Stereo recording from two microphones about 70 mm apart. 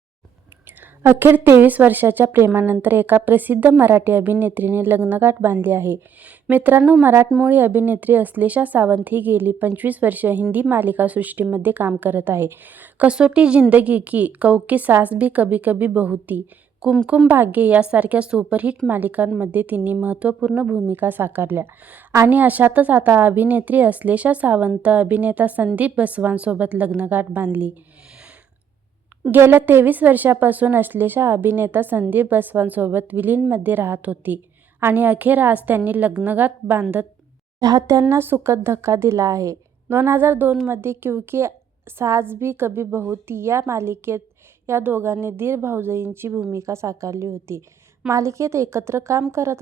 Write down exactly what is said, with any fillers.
अखेर तेवीस वर्षाच्या प्रेमानंतर एका प्रसिद्ध मराठी अभिनेत्रीने लग्नगाठ बांधली आहे. मित्रांनो, मराठमोळी अभिनेत्री अश्लेषा सावंत ही गेली पंचवीस वर्ष हिंदी मालिकासृष्टीमध्ये काम करत आहे. कसोटी जिंदगी की, कौ की सास भी कभी कभी बहू थी, कुमकुम भाग्य यासारख्या सुपरहिट मालिकांमध्ये तिने महत्त्वपूर्ण भूमिका साकारल्या. आणि अशातच आता अभिनेत्री अश्लेषा सावंत अभिनेता संदीप बसवांसोबत लग्नगाठ बांधली. गेल्या तेवीस वर्षापासून अश्लेषा अभिनेता संदीप बसवांसोबत विलीनमध्ये राहत होती आणि अखेर आज त्यांनी लग्नगाठ बांधत चाहत्यांना सुखद धक्का दिला आहे. दोन हजार दोनमध्ये क्योंकि सास भी कभी बहू थी या मालिकेत या दोघांनी दीर भाऊजाईंची भूमिका साकारली होती. मालिकेत एकत्र काम करत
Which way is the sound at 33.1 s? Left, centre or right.
Right.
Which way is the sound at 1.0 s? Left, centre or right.
Right.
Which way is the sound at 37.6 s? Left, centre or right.
Right.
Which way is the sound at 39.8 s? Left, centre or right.
Right.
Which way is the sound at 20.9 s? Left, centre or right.
Right.